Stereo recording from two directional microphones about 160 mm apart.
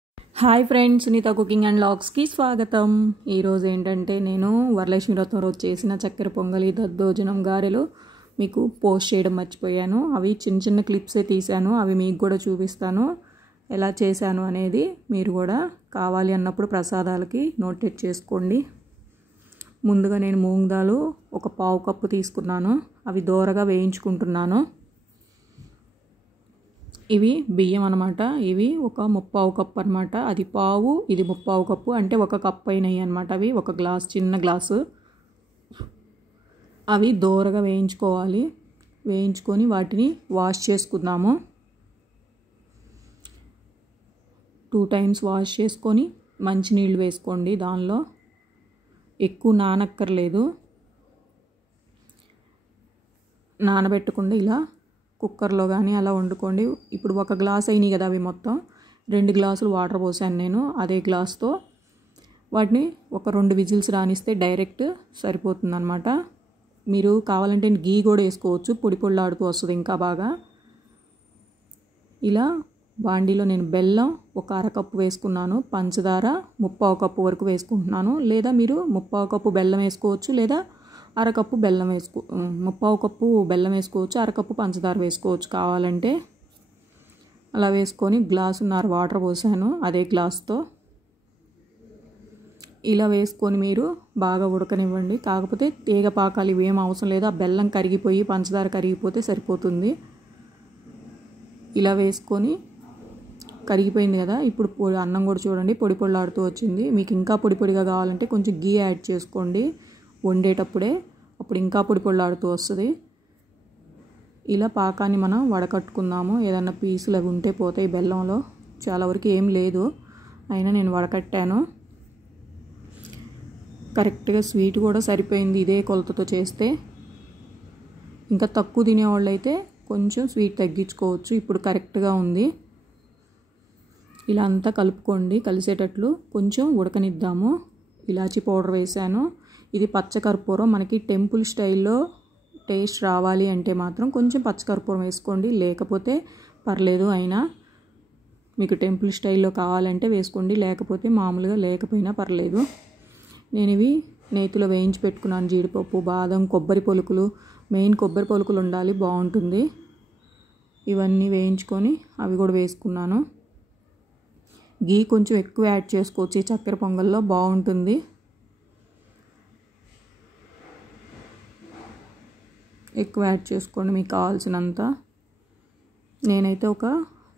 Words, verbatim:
Hi friends, Sunitha cooking and వ్లాగ్స్కి స్వాగతం. ఈరోజు ఏంటంటే నేను వరలక్ష్మి వ్రతం రోజు చేసిన చక్కెర పొంగలి, దద్దోజనం, గారెలు మీకు పోస్ట్ చేయడం మర్చిపోయాను. అవి చిన్న చిన్న క్లిప్సే తీశాను, అవి మీకు కూడా చూపిస్తాను ఎలా చేశాను అనేది. మీరు కూడా కావాలి అన్నప్పుడు ప్రసాదాలకి నోటెడ్ చేసుకోండి. ముందుగా నేను మూంగ్ దాల్ ఒక పావు కప్పు తీసుకున్నాను, అవి దోరగా వేయించుకుంటున్నాను. ఇవి బియ్యం అనమాట, ఇవి ఒక ముప్పావు కప్పు అనమాట. అది పావు, ఇది ముప్పావు కప్పు, అంటే ఒక కప్పు అయినాయి అనమాట. అవి ఒక గ్లాస్, చిన్న గ్లాసు. అవి దోరగా వేయించుకోవాలి. వేయించుకొని వాటిని వాష్ చేసుకుందాము. టూ టైమ్స్ వాష్ చేసుకొని మంచినీళ్ళు వేసుకోండి. దానిలో ఎక్కువ నానక్కర్లేదు. నానబెట్టకుండా ఇలా కుక్కర్లో కానీ అలా వండుకోండి. ఇప్పుడు ఒక గ్లాస్ అయినాయి కదా, అవి మొత్తం రెండు గ్లాసులు వాటర్ పోసాను నేను. అదే గ్లాస్తో వాటిని ఒక రెండు విజిల్స్ రానిస్తే డైరెక్ట్ సరిపోతుంది అనమాట. మీరు కావాలంటే గీ కూడా వేసుకోవచ్చు, పొడి పొడిలాడుతూ వస్తుంది ఇంకా బాగా. ఇలా బాండీలో నేను బెల్లం ఒక అరకప్పు వేసుకున్నాను, పంచదార ముప్పావు కప్పు వరకు వేసుకుంటున్నాను. లేదా మీరు ముప్పావు కప్పు బెల్లం వేసుకోవచ్చు, లేదా అరకప్పు బెల్లం వేసుకో ముప్పావు కప్పు బెల్లం వేసుకోవచ్చు, అరకప్పు పంచదార వేసుకోవచ్చు కావాలంటే. అలా వేసుకొని గ్లాసున్నర వాటర్ పోసాను అదే గ్లాస్తో. ఇలా వేసుకొని మీరు బాగా ఉడకనివ్వండి. కాకపోతే తీగ పాకాలు ఇవేం అవసరం లేదు, ఆ బెల్లం కరిగిపోయి పంచదార కరిగిపోతే సరిపోతుంది. ఇలా వేసుకొని కరిగిపోయింది కదా, ఇప్పుడు పొడి అన్నం కూడా చూడండి పొడి పొడిలాడుతూ వచ్చింది. మీకు ఇంకా పొడి పొడిగా కావాలంటే కొంచెం గీ యాడ్ చేసుకోండి వండేటప్పుడే, అప్పుడు ఇంకా పొడి పొడిలాడుతూ వస్తుంది. ఇలా పాకాన్ని మనం వడకట్టుకుందాము. ఏదన్నా పీసులు అవి ఉంటే పోతాయి బెల్లంలో, చాలా వరకు ఏం లేదు, అయినా నేను వడకట్టాను. కరెక్ట్గా స్వీట్ కూడా సరిపోయింది ఇదే కొలతతో చేస్తే. ఇంకా తక్కువ తినేవాళ్ళు అయితే కొంచెం స్వీట్ తగ్గించుకోవచ్చు. ఇప్పుడు కరెక్ట్గా ఉంది. ఇలా అంతా కలుపుకోండి, కలిసేటట్లు కొంచెం ఉడకనిద్దాము. ఇలాచీ పౌడర్ వేసాను. ఇది పచ్చకర్పూరం. మనకి టెంపుల్ స్టైల్లో టేస్ట్ రావాలి అంటే మాత్రం కొంచెం పచ్చకర్పూరం వేసుకోండి, లేకపోతే పర్లేదు. అయినా మీకు టెంపుల్ స్టైల్లో కావాలంటే వేసుకోండి, లేకపోతే మామూలుగా లేకపోయినా పర్లేదు. నేను ఇవి నేతిలో వేయించి పెట్టుకున్నాను. జీడిపప్పు, బాదం, కొబ్బరి పొలుకులు, మెయిన్ కొబ్బరి పొలుకులు ఉండాలి, బాగుంటుంది. ఇవన్నీ వేయించుకొని అవి కూడా వేసుకున్నాను. గీ కొంచెం ఎక్కువ యాడ్ చేసుకోవచ్చు, ఈ చక్కెర పొంగల్లో బాగుంటుంది. ఎక్కువ యాడ్ చేసుకోండి మీకు కావాల్సినంత. నేనైతే ఒక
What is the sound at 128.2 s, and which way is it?
A woman's voice, 25° right (ahead or behind).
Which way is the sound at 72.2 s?
25° right (ahead or behind).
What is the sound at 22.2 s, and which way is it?
Speech, 20° right (ahead or behind).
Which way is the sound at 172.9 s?
20° right (ahead or behind).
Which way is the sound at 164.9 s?
20° right (ahead or behind).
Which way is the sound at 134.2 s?
30° right (ahead or behind).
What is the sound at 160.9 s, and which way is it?
Speech, 20° right (ahead or behind).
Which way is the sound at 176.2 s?
20° right (ahead or behind).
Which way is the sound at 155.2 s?
20° right (ahead or behind).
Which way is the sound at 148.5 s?
25° right (ahead or behind).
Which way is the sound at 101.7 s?
25° right (ahead or behind).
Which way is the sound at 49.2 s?
30° right (ahead or behind).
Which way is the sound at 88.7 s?
25° right (ahead or behind).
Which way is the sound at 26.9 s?
30° right (ahead or behind).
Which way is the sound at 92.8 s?
25° right (ahead or behind).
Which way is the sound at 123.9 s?
25° right (ahead or behind).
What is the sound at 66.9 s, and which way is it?
Speech, 25° right (ahead or behind).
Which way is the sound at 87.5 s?
25° right (ahead or behind).